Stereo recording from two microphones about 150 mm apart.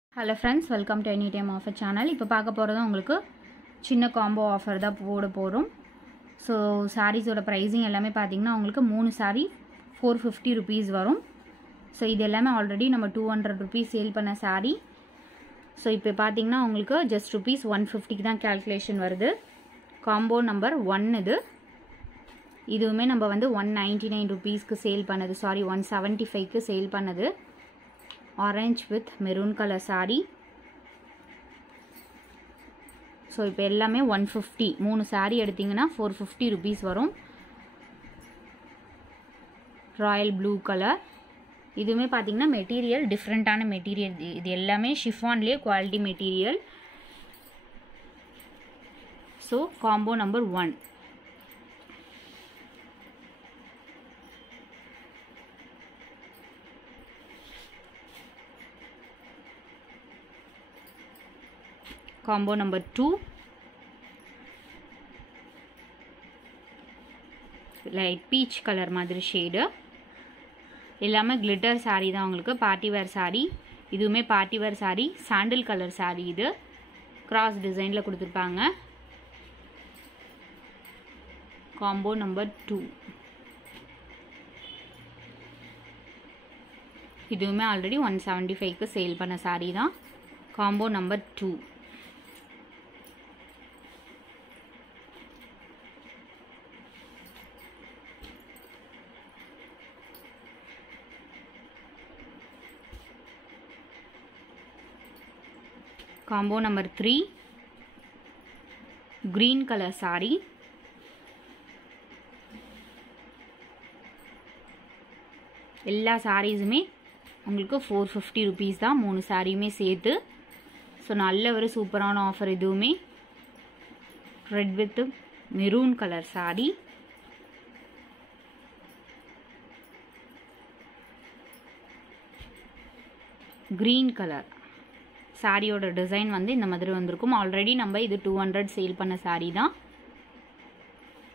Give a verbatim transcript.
Hello friends, welcome to Anytime Offer channel. இப்போ பார்க்க போறது உங்களுக்கு சின்ன காம்போ ஆஃபர் தான் போட போறோம். சோ sarees ஓட pricing எல்லாமே பாத்தீங்கன்னா உங்களுக்கு மூணு saree four fifty rupees வரும். சோ இது எல்லாமே ஆல்ரெடி நம்ம two hundred rupees சேல் பண்ண saree. சோ இப்போ பாத்தீங்கன்னா உங்களுக்கு just rupees one fifty க்கு தான் calculation வருது. காம்போ நம்பர் one இது. இதுவுமே நம்ம வந்து one ninety-nine rupees க்கு சேல் பண்ணது. சாரி one seventy-five க்கு சேல் பண்ணது. Orange with maroon color saree. So இப்போ எல்லாமே one fifty. மூணு saree எடுத்தீங்கன்னா four fifty rupees வரும். Royal blue color. இதுவுமே பாத்தீங்கன்னா மெட்டீரியல் டிஃபரண்டான மெட்டீரியல். இது எல்லாமே chiffon-லே quality material. So combo number one. Combo number two, light peach color மாதிரி shade. எல்லாமே glitter saree தான் உங்களுக்கு party wear saree. இதுவுமே party wear saree, sandal color saree இது. cross designல கொடுத்திருப்பாங்க. Combo number two. இதுவுமே already one seventy-five க்கு sale பண்ண saree தான். Combo number two. Combo number three, green color saree. எல்லா sareesமே உங்களுக்கு four fifty rupees தான் மூணு சாரியுமே சேர்த்து. சோ நல்ல ஒரு சூப்பரான ஆஃபர் இதுவுமே. red with maroon color saree. green color சாரியோட டிசைன் வந்து இந்த மாதிரி வந்திருக்கும். ஆல்ரெடி நம்ம இது two hundred சேல் பண்ண சாரி தான்.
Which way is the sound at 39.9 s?
15° right (ahead or behind).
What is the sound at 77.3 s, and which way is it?
A woman's voice, 10° right (ahead or behind).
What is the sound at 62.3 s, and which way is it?
A woman's voice, 15° right (ahead or behind).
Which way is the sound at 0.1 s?
10° right (ahead or behind).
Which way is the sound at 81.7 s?
10° right (ahead or behind).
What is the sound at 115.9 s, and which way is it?
A woman's voice, 15° right (ahead or behind).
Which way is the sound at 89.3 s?
10° right (ahead or behind).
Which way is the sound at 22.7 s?
15° right (ahead or behind).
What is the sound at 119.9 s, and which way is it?
A woman's voice, 15° right (ahead or behind).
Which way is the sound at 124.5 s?
15° right (ahead or behind).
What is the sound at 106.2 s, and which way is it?
A woman's voice, 10° right (ahead or behind).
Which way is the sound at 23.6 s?
15° right (ahead or behind).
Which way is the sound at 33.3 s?
15° right (ahead or behind).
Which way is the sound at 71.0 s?
10° right (ahead or behind).